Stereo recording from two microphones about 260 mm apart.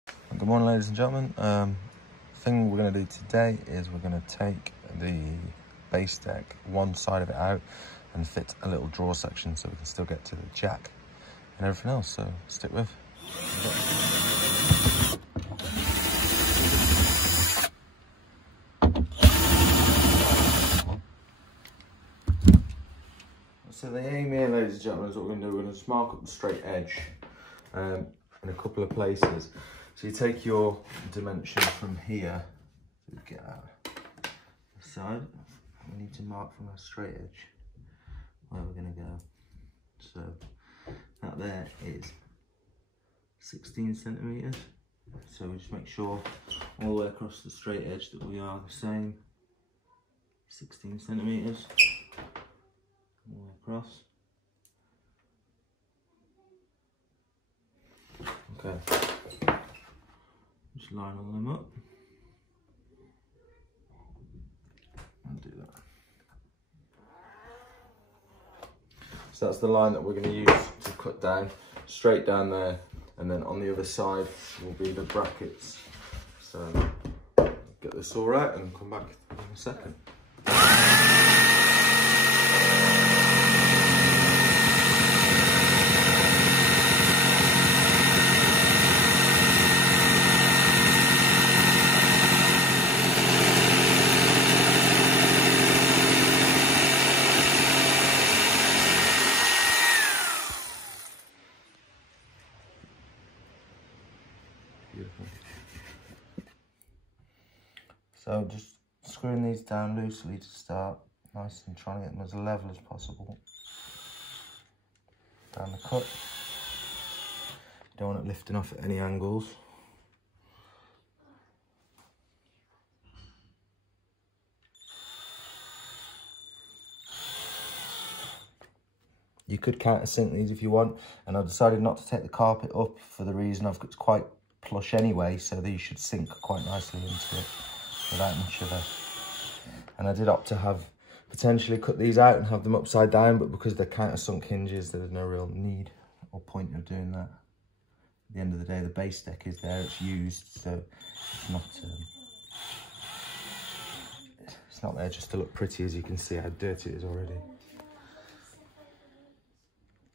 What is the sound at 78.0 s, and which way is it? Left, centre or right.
Speech, centre.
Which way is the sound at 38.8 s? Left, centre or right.
Centre.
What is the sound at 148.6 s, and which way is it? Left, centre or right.
Speech, centre.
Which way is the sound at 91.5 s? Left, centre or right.
Centre.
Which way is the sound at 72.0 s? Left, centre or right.
Centre.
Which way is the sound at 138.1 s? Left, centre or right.
Centre.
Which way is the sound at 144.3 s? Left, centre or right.
Centre.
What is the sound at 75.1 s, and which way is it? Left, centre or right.
Speech, centre.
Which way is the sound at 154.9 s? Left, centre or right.
Centre.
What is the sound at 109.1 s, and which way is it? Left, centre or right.
Speech, centre.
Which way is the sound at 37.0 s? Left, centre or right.
Centre.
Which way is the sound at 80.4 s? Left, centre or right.
Centre.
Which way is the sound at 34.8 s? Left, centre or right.
Centre.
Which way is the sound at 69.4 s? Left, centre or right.
Centre.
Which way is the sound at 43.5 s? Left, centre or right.
Centre.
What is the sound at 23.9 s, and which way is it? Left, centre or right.
Speech, centre.